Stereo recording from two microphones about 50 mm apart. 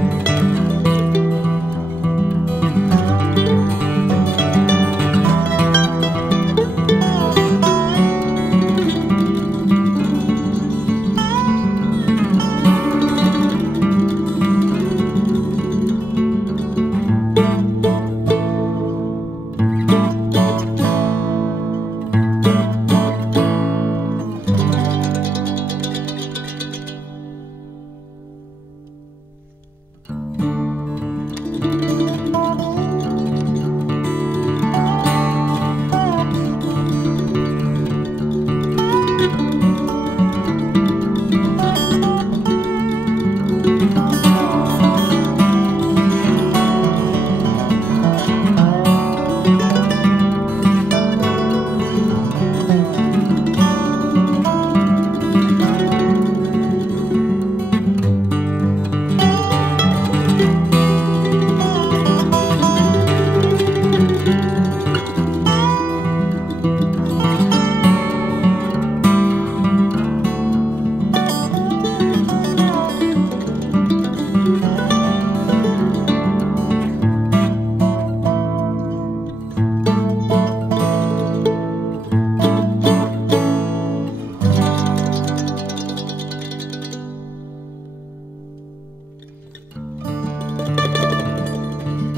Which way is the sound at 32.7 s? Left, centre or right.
Right.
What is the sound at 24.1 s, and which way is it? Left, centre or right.
Music, right.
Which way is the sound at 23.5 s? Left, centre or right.
Right.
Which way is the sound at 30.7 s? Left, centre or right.
Centre.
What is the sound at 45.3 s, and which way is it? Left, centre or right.
Music, right.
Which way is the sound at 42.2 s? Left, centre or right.
Right.